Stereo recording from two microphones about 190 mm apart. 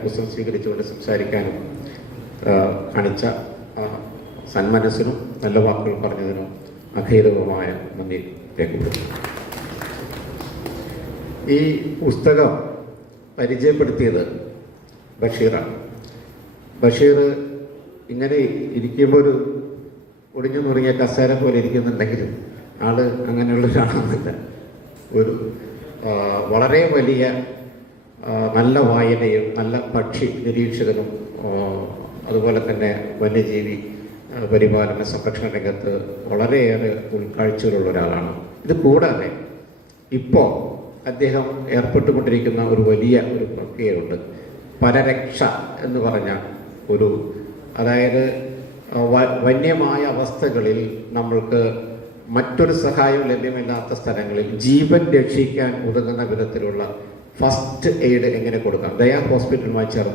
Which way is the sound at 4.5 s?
55° left (ahead or behind).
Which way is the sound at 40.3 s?
50° left (ahead or behind).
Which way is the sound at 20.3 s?
55° left (ahead or behind).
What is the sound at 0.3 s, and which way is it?
A man's voice, 55° left (ahead or behind).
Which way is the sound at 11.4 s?
55° left (ahead or behind).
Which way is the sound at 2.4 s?
55° left (ahead or behind).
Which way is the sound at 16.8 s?
55° left (ahead or behind).